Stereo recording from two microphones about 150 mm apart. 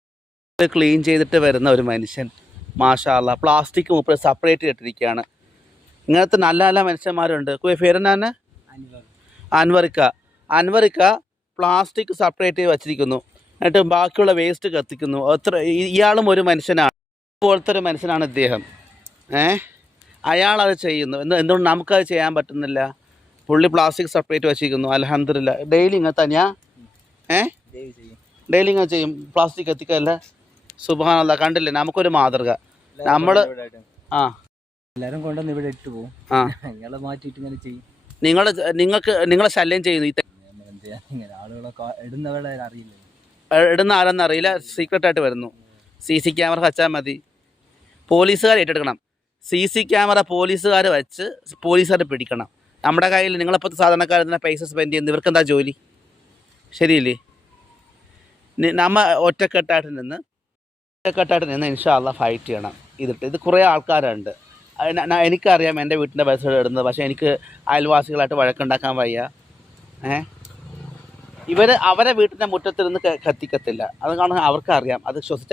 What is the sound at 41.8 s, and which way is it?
Speech, 30° right (ahead or behind).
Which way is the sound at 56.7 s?
5° right (ahead or behind).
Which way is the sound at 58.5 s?
10° right (ahead or behind).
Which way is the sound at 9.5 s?
5° right (ahead or behind).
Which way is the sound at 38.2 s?
Centre (ahead or behind).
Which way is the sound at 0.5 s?
Centre (ahead or behind).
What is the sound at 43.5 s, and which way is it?
Speech, 5° left (ahead or behind).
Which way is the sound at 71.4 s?
5° right (ahead or behind).